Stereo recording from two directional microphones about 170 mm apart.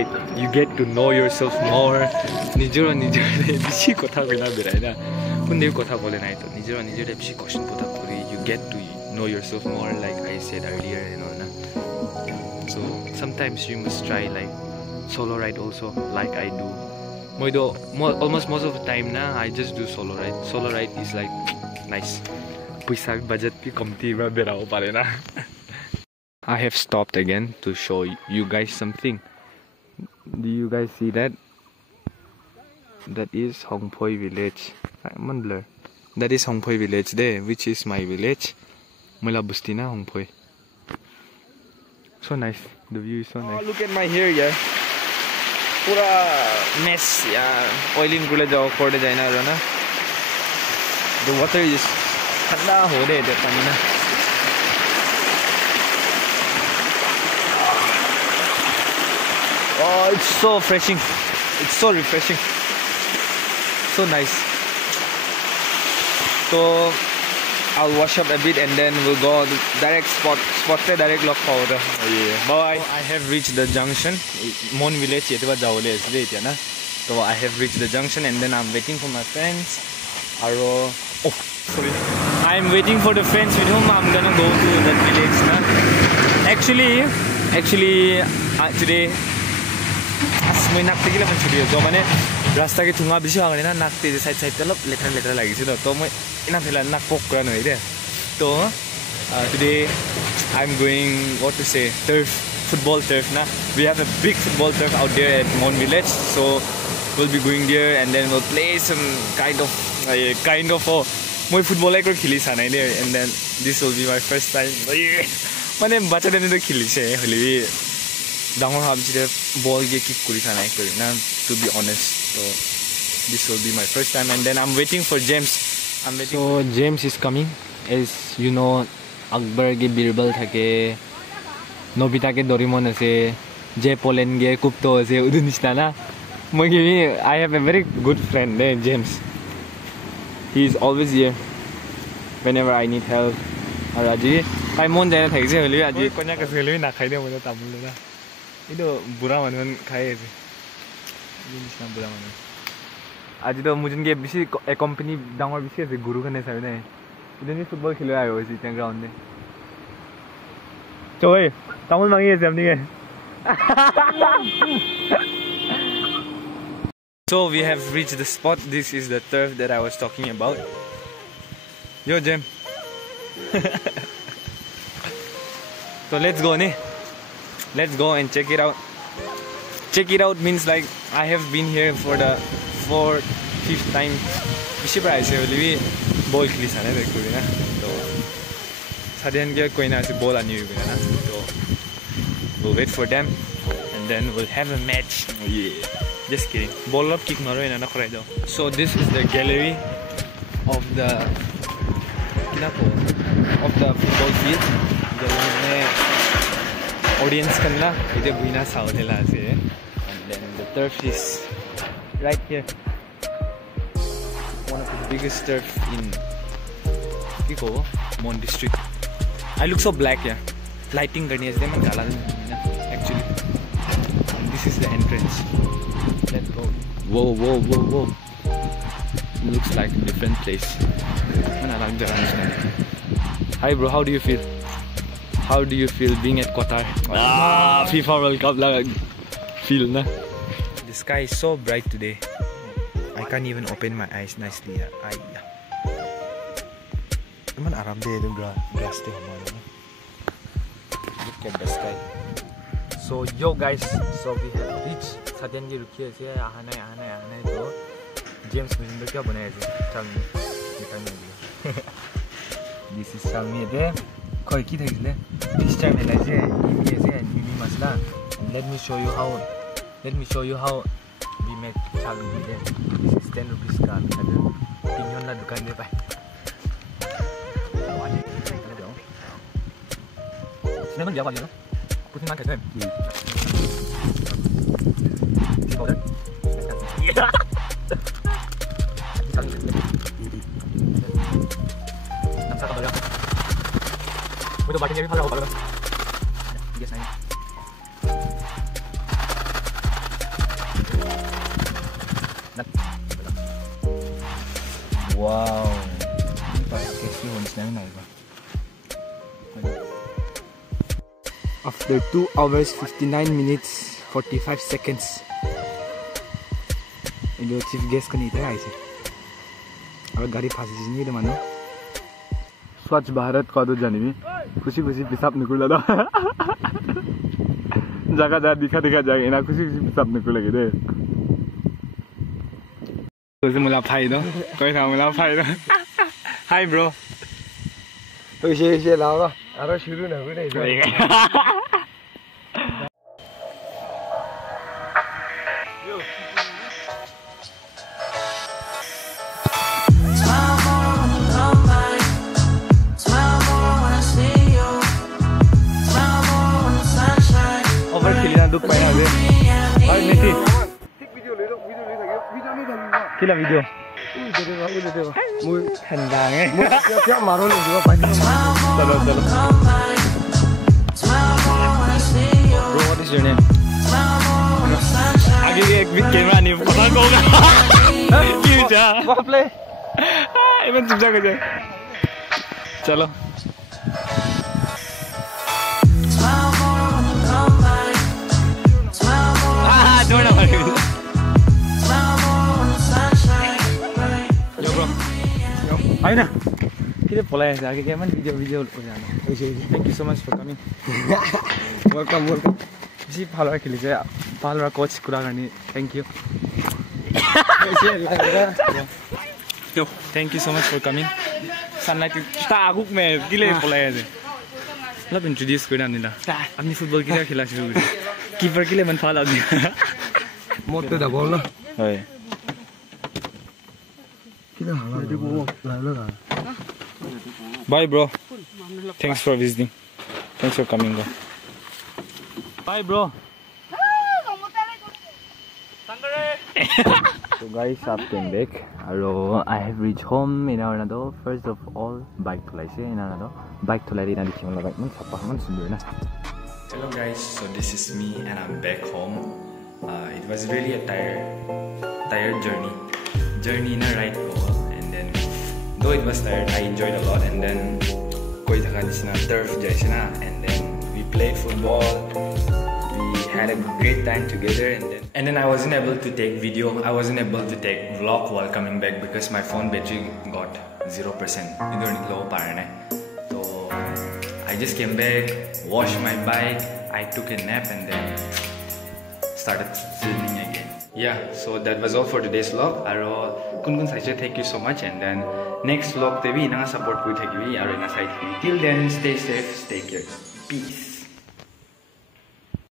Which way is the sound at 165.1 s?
50° left (ahead or behind).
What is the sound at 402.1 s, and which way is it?
Speech, 30° left (ahead or behind).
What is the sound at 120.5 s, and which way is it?
Rub, 45° left (ahead or behind).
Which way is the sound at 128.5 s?
30° left (ahead or behind).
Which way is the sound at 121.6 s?
35° left (ahead or behind).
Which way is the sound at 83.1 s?
45° left (ahead or behind).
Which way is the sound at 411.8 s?
50° left (ahead or behind).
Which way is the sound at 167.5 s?
60° left (ahead or behind).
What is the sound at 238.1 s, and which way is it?
Speech, 25° left (ahead or behind).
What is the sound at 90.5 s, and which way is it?
Speech, 40° left (ahead or behind).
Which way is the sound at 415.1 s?
55° left (ahead or behind).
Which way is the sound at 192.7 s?
45° left (ahead or behind).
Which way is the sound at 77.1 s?
35° left (ahead or behind).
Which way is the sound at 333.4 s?
45° left (ahead or behind).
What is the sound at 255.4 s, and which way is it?
Speech, 20° left (ahead or behind).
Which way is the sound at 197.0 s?
45° left (ahead or behind).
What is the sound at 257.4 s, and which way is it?
Insect, centre (ahead or behind).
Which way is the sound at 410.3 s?
30° left (ahead or behind).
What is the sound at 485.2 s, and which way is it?
A man's voice, centre (ahead or behind).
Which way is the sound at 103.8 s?
50° left (ahead or behind).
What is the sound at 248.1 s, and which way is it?
Speech, 50° left (ahead or behind).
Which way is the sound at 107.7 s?
55° left (ahead or behind).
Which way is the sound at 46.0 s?
30° left (ahead or behind).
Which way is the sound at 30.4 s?
20° left (ahead or behind).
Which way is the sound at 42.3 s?
30° left (ahead or behind).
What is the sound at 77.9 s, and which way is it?
Speech, 45° left (ahead or behind).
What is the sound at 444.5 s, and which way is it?
Speech, centre (ahead or behind).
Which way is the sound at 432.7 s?
30° left (ahead or behind).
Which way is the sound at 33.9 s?
35° left (ahead or behind).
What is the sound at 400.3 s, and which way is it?
Speech, 70° left (ahead or behind).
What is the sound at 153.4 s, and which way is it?
A man's voice, 25° left (ahead or behind).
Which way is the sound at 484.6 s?
45° left (ahead or behind).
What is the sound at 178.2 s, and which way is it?
Speech, 50° left (ahead or behind).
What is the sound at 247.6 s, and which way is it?
Music, 40° left (ahead or behind).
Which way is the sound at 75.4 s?
55° left (ahead or behind).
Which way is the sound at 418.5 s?
65° left (ahead or behind).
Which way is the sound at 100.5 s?
50° left (ahead or behind).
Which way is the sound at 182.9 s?
25° left (ahead or behind).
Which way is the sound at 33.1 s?
40° left (ahead or behind).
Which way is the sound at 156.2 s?
20° left (ahead or behind).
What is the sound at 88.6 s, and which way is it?
Speech, 65° left (ahead or behind).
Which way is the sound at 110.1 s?
60° left (ahead or behind).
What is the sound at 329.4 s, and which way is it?
A man's voice, 20° left (ahead or behind).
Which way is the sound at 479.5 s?
Centre (ahead or behind).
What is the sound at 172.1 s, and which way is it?
A man's voice, 60° left (ahead or behind).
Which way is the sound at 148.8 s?
50° left (ahead or behind).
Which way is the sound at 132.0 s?
35° left (ahead or behind).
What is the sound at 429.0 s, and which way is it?
Speech, 55° left (ahead or behind).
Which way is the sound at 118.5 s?
40° left (ahead or behind).